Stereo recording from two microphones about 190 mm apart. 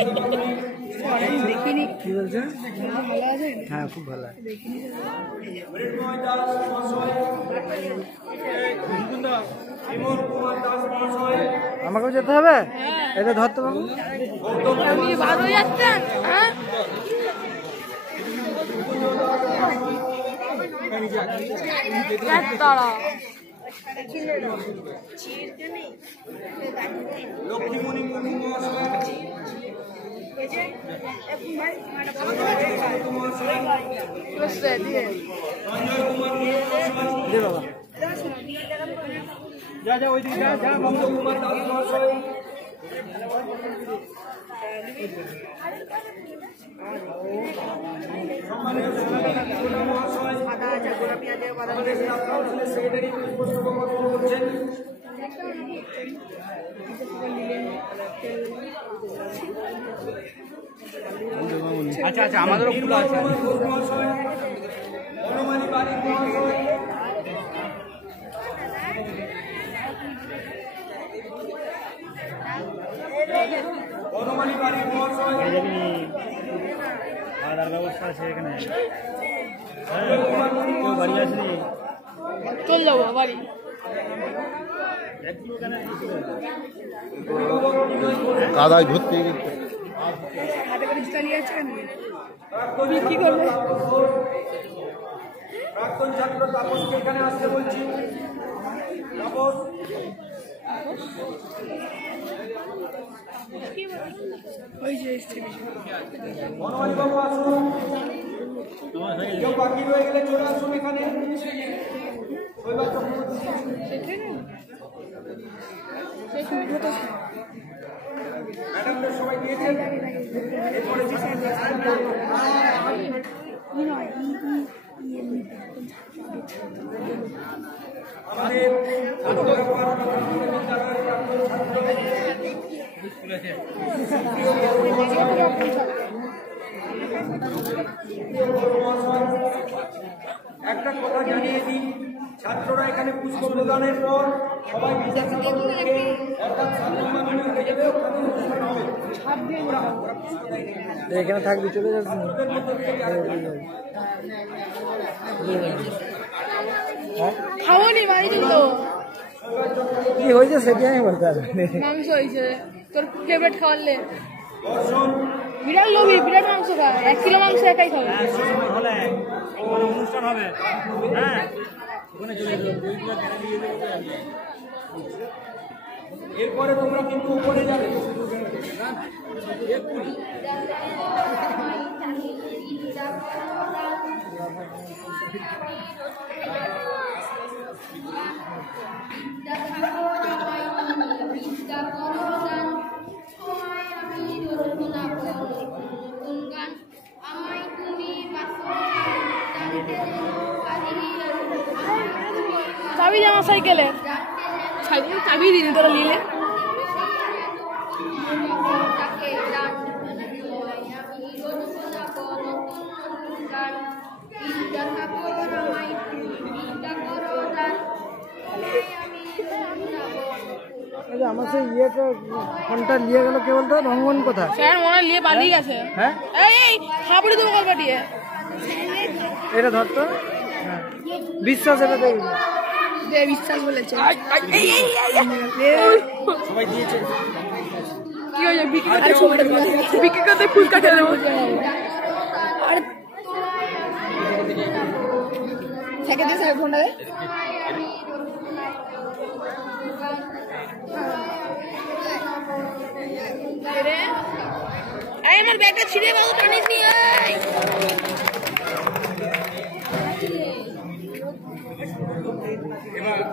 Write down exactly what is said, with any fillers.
দেখিনি কি বলছো? ভালো আছে? হ্যাঁ খুব ভালো আছে। দেখিনি আমাকেও যেতে হবে? এটা ধরতে পারবো? আপনি ভালো যাচ্ছেন? হ্যাঁ লক্ষ্মীমণি মুর্মু মহাশয়, যা যা ওই দিকে যা যা মমতা কুমার দাস মহাশয়, সেক্রেটারি করছেন আচ্ছা আচ্ছা আমাদেরও ফুল আছে। বনমালী বাড়ি মহাশয়, বনমালী বাড়ি মহাশয়, খাওয়ার ব্যবস্থা আছে এখানে? কেউ বাড়ি আসেনি? চল যাবো বাড়ি। কাদায় ঘুরতে প্রাক্তন ছাত্র তাপসকে এখানে আসতে বলছি। তাপস বনমালী বাবু আসুন, কেউ বাকি রয়ে গেলে চলে আসুন এখানে। ম্যাডামদের সবাই দিয়েছেন। আমাদের একটা কথা জানিয়ে দিই, ছাত্ররা এখানে পুষ্প প্রদানের পর সবাই বিদ্যাসাগরকে অর্থাৎ এখানে থাকবি, চলে যাচ্ছি খাওনি বাড়ি দিল কি হয়েছে সেটা আমি বলতে পারবো। মাংস হয়েছে তোর ফেভারিট খাওয়ালে, বিরাট লোভী, বিরাট মাংস খায়, এক কিলো মাংস একাই খাবে। অনুষ্ঠান হবে হ্যাঁ এরপরে তোমরা কিন্তু উপরে যাবে। চাবি জামা সাইকেলে চাবি দিন তোরা নিলে আমার সেই ইয়েটা ফোনটা নিয়ে গেল কে বলতো? রঙ্গন কোথায়? স্যার মনে হয় নিয়ে পালিয়ে গেছে। হ্যাঁ এই খাবড়ি দেবো কল পাঠিয়ে এটা ধরতো। হ্যাঁ বিশ্বাস, এটা দেখবি বিশ্বাস বলেছে সবাই দিয়েছে। কি হয়েছে বিক্রি করতে ফুচকা খেলে আরে থেকে দিয়েছে ফোনটা আমার ব্যাগটা ছিঁড়ে বাবু টানিস নি এবার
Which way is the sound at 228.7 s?
45° right (ahead or behind).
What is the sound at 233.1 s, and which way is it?
A woman's voice, 50° right (ahead or behind).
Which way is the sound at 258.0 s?
30° right (ahead or behind).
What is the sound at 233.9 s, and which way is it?
A woman's voice, 15° right (ahead or behind).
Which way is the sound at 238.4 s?
10° right (ahead or behind).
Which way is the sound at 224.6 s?
25° right (ahead or behind).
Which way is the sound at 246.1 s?
25° right (ahead or behind).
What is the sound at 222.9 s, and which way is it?
Speech, 5° left (ahead or behind).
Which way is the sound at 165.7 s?
40° right (ahead or behind).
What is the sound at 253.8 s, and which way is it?
A woman's voice, 45° right (ahead or behind).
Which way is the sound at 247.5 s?
Centre (ahead or behind).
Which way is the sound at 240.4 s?
10° left (ahead or behind).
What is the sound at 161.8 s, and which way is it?
A woman's voice, 50° right (ahead or behind).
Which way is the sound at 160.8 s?
15° right (ahead or behind).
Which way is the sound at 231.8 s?
Centre (ahead or behind).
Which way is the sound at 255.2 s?
40° right (ahead or behind).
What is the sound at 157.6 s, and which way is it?
A woman's voice, 40° right (ahead or behind).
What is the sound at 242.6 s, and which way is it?
Chatter, 25° right (ahead or behind).